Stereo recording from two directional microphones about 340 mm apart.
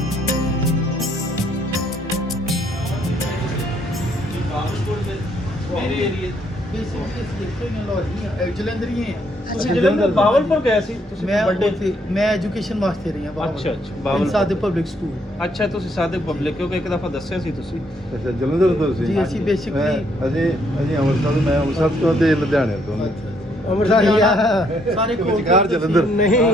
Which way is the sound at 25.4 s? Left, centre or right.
Centre.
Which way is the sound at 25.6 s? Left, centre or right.
Centre.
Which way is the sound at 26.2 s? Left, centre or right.
Left.